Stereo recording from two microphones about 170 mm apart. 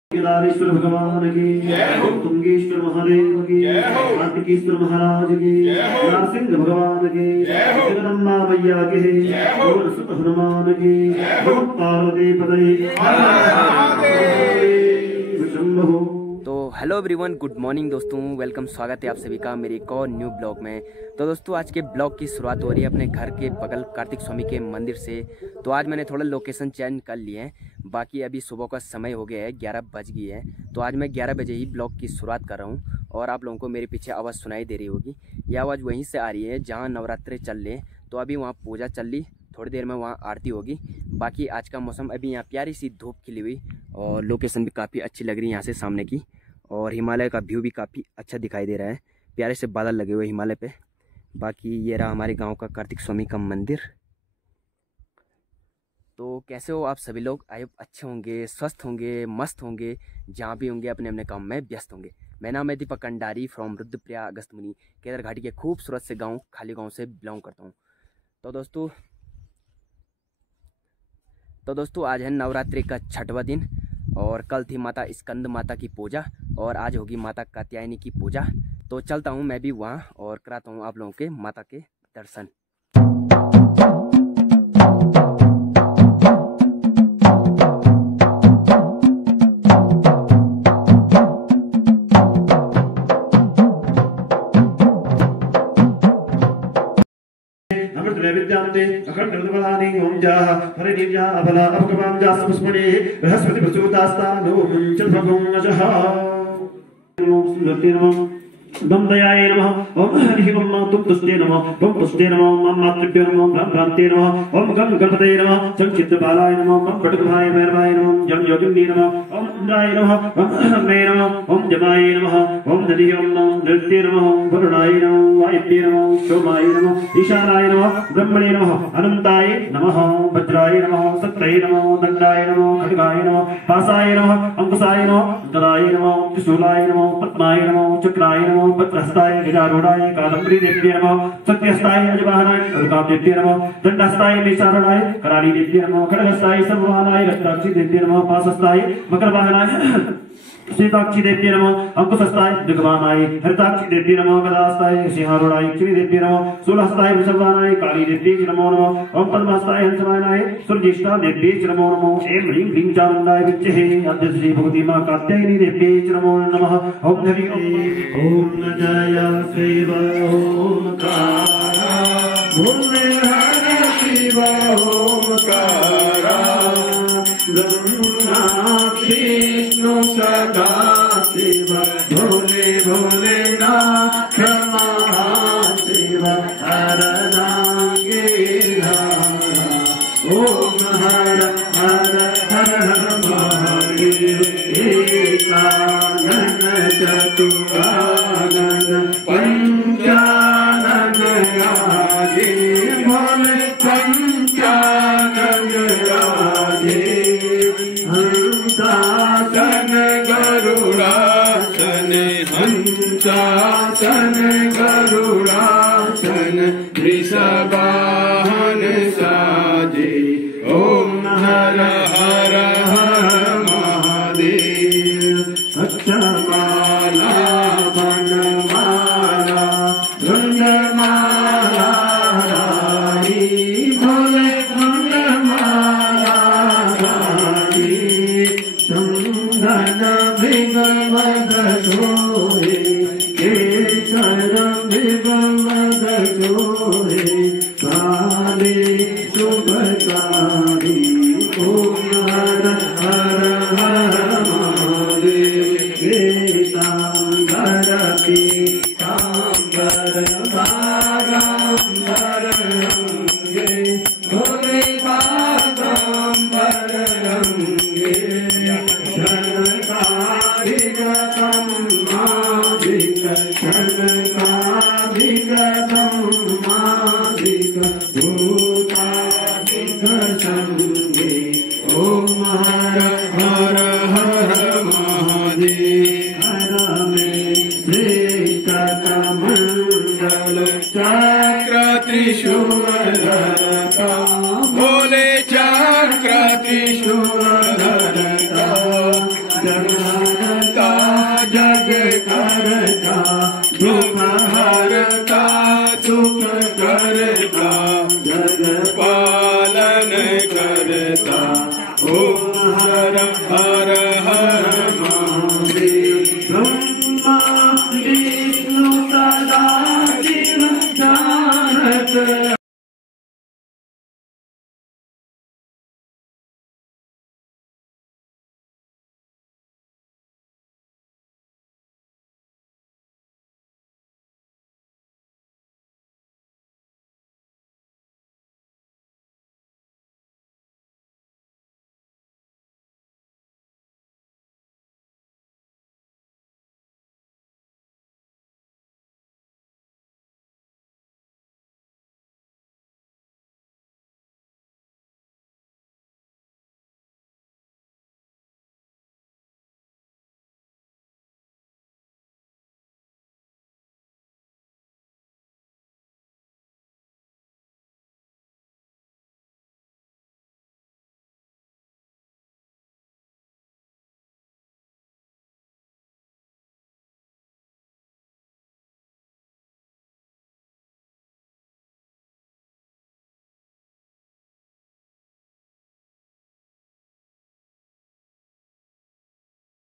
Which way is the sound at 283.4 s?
65° right (ahead or behind).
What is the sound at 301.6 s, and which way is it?
Music, 70° right (ahead or behind).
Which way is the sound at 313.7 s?
90° right.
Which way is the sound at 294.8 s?
85° right.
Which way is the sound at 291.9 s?
90° right.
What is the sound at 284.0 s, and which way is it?
Music, 60° right (ahead or behind).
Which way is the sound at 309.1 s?
90° right.